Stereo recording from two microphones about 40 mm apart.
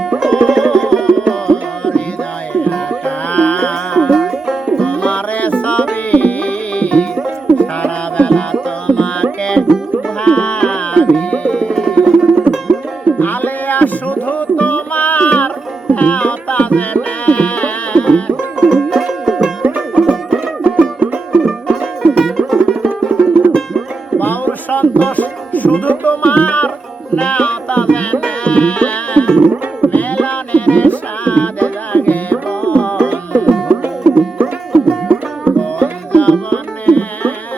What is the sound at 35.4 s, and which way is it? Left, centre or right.
Music, left.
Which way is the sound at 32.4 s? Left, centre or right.
Left.